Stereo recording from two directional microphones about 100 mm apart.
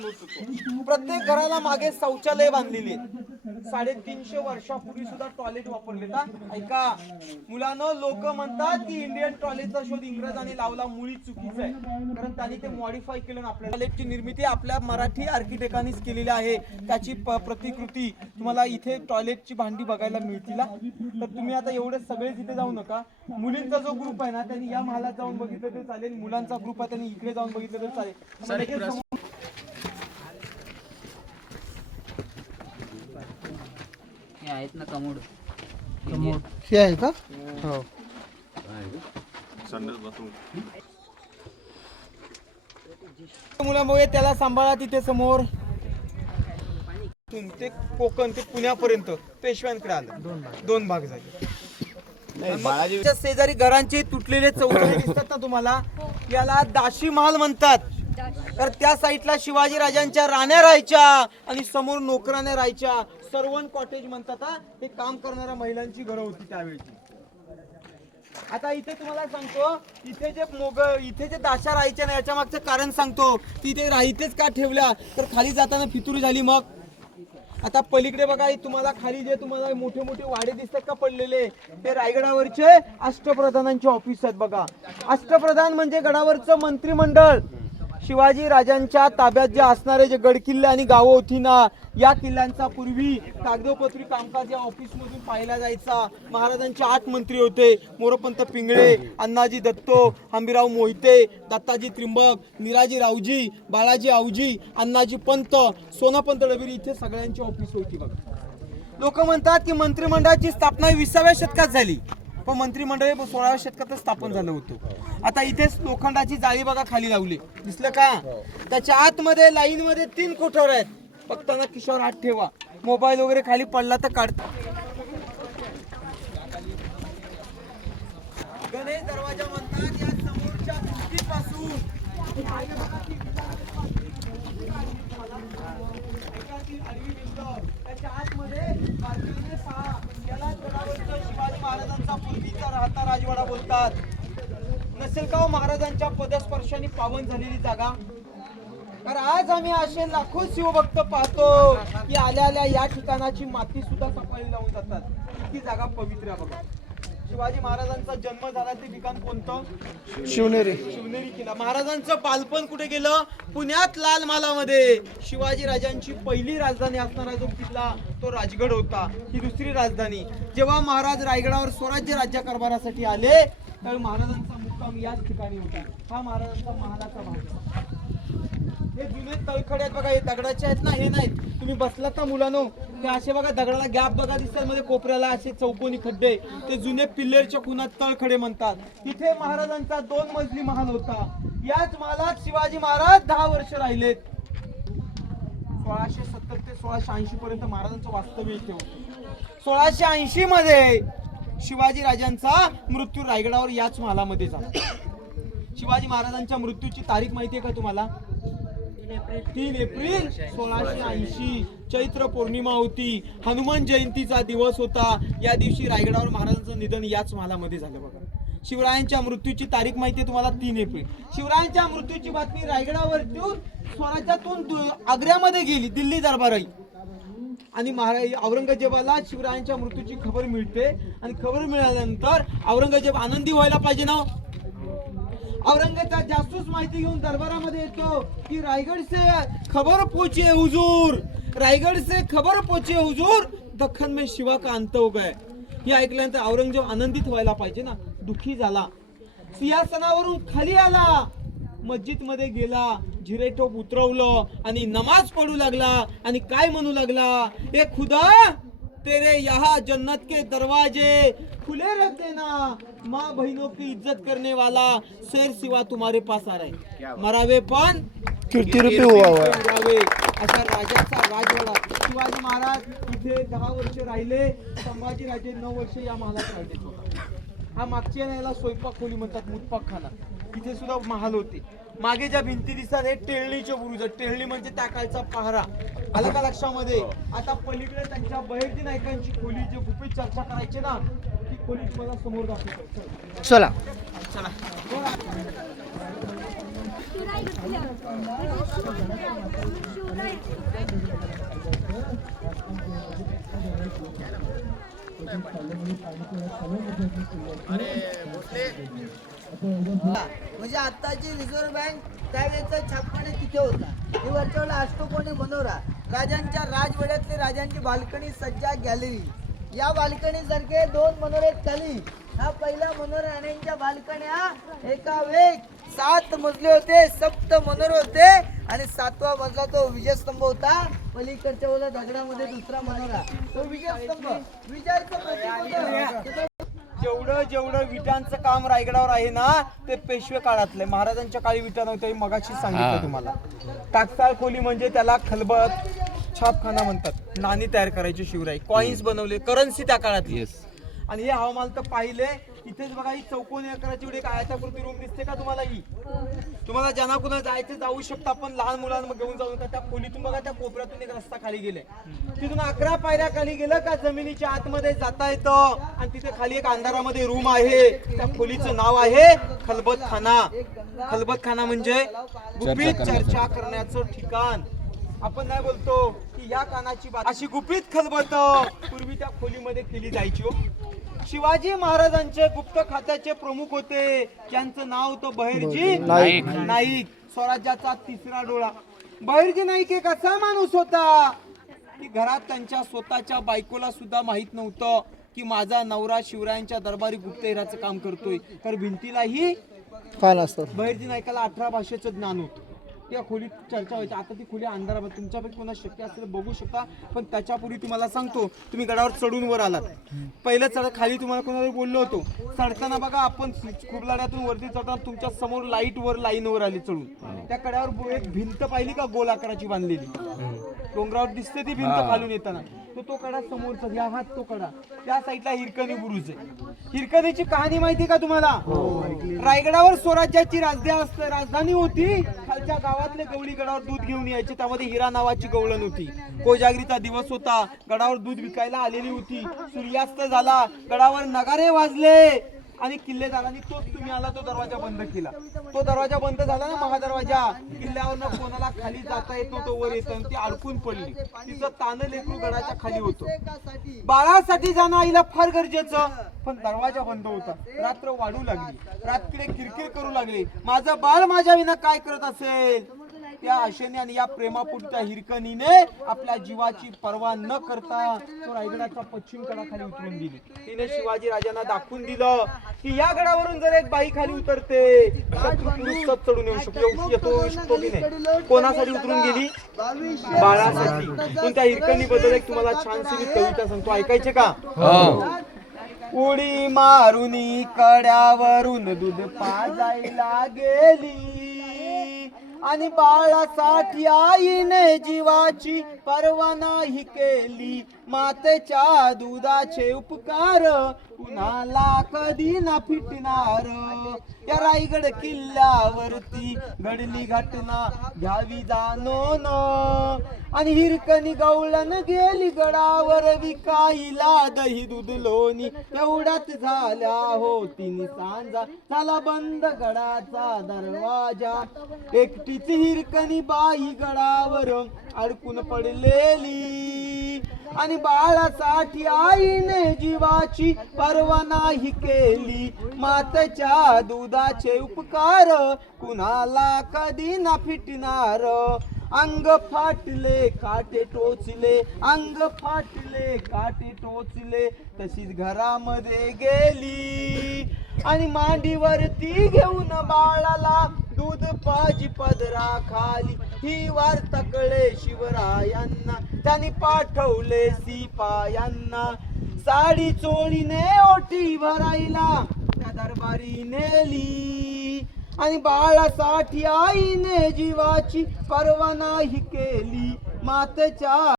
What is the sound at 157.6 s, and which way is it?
Speech, 15° right (ahead or behind).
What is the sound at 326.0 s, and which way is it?
Speech, 20° right (ahead or behind).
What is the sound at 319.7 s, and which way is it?
Speech, 45° right (ahead or behind).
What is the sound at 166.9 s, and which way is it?
Speech, 5° right (ahead or behind).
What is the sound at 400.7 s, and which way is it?
Speech, 30° right (ahead or behind).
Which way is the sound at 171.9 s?
35° right (ahead or behind).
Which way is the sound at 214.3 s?
70° right (ahead or behind).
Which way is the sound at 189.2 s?
35° right (ahead or behind).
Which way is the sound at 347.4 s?
20° left (ahead or behind).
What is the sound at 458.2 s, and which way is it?
Speech, 25° right (ahead or behind).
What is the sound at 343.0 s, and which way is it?
Speech, 25° left (ahead or behind).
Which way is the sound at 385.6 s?
25° right (ahead or behind).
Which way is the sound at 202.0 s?
45° right (ahead or behind).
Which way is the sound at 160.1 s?
15° left (ahead or behind).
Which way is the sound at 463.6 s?
35° right (ahead or behind).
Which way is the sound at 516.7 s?
45° right (ahead or behind).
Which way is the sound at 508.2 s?
45° right (ahead or behind).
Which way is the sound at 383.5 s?
25° right (ahead or behind).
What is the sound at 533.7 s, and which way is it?
Speech, 55° right (ahead or behind).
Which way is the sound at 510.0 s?
50° right (ahead or behind).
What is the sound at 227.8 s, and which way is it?
Speech, 45° right (ahead or behind).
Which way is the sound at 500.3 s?
50° right (ahead or behind).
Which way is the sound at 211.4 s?
80° right.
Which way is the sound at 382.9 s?
10° right (ahead or behind).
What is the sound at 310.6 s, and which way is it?
Speech, 25° right (ahead or behind).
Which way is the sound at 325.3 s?
5° left (ahead or behind).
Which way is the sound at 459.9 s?
30° right (ahead or behind).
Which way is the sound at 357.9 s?
Centre (ahead or behind).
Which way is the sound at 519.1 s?
55° right (ahead or behind).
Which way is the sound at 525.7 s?
50° right (ahead or behind).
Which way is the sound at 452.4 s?
5° left (ahead or behind).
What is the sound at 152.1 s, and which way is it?
Speech, 45° right (ahead or behind).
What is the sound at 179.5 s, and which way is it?
Speech, 40° right (ahead or behind).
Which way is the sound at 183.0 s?
90° right.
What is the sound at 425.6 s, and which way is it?
Speech, centre (ahead or behind).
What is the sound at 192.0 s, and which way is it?
A man's voice, 50° right (ahead or behind).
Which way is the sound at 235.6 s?
85° right.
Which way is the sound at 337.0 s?
10° left (ahead or behind).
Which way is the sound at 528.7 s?
40° right (ahead or behind).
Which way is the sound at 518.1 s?
60° right (ahead or behind).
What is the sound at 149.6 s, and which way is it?
Speech, 45° right (ahead or behind).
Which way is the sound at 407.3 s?
40° right (ahead or behind).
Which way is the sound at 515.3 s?
60° right (ahead or behind).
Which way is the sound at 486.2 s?
25° right (ahead or behind).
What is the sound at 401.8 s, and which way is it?
Speech, 45° right (ahead or behind).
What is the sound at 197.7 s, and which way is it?
A man's voice, 45° right (ahead or behind).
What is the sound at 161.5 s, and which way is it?
A man's voice, centre (ahead or behind).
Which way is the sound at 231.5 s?
90° right.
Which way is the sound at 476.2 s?
20° left (ahead or behind).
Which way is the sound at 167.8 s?
10° left (ahead or behind).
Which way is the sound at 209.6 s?
80° right.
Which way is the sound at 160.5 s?
30° left (ahead or behind).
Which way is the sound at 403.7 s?
55° right (ahead or behind).